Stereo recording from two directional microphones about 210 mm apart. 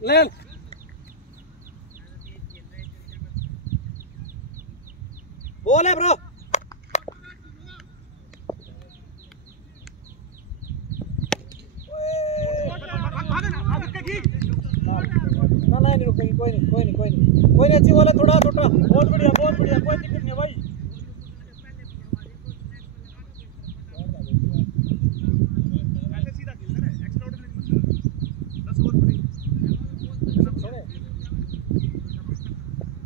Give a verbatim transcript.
lên. Boleh bro. ना ना नहीं रुकेगी, कोई नहीं कोई नहीं कोई नहीं कोई नहीं अच्छी बोला, थोड़ा थोड़ा बहुत बढ़िया बहुत बढ़िया, कोई दिक्कत नहीं भाई। ऐसे सीधा खेलना है, एक्स्ट्रा ऑर्डर दस ओवर पड़ेगी।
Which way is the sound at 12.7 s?
5° right (ahead or behind).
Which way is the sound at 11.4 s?
30° left (ahead or behind).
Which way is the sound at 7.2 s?
Centre (ahead or behind).